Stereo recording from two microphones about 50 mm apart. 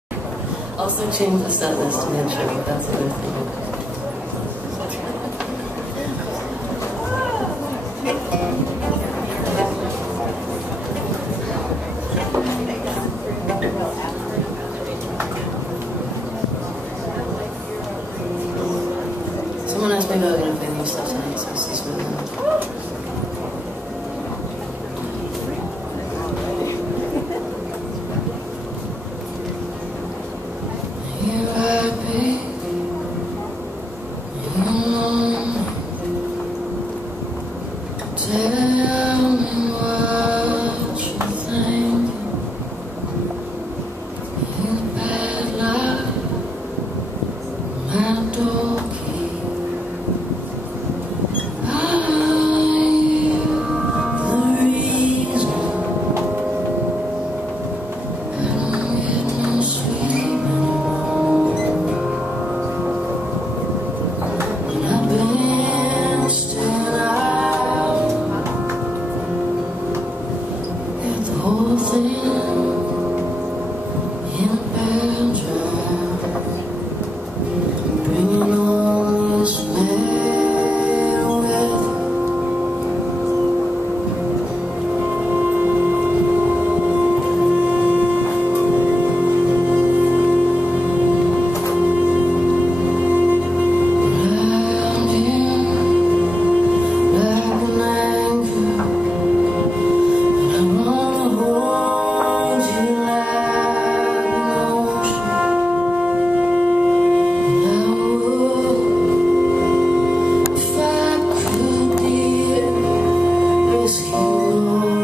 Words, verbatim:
Also change the set list to mention, but that's what I'm thinking. Someone asked me if I was going to play new stuff tonight, so this is really nice. Tell me what you think. You bad luck, my door key. Are you the reason I don't get no sleep anymore? And I've been staying out. The whole thing in Belgium, bringing all this man with. Around you like an anchor, and I wanna hold you like an ocean, and I would if I could, dear, rescue.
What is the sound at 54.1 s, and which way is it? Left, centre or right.
Music, right.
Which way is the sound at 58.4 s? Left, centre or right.
Right.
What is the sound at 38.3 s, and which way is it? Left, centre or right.
Music, right.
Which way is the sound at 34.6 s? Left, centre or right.
Right.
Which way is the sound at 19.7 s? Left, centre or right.
Right.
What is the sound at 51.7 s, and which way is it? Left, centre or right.
Music, right.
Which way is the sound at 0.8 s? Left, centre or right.
Right.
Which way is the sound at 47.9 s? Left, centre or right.
Right.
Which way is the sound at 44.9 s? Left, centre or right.
Right.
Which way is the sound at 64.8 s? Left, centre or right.
Right.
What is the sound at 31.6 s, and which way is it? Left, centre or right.
Mantra, right.